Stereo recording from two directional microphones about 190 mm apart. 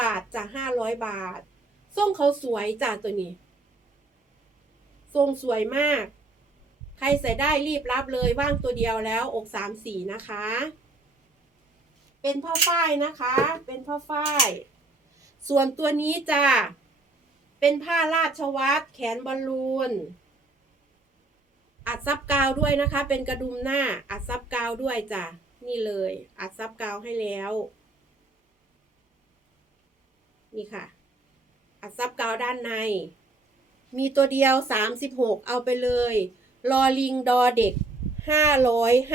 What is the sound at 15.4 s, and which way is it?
A woman's voice, 15° right (ahead or behind).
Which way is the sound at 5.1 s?
10° right (ahead or behind).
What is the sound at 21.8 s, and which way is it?
Speech, 10° right (ahead or behind).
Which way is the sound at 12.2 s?
20° right (ahead or behind).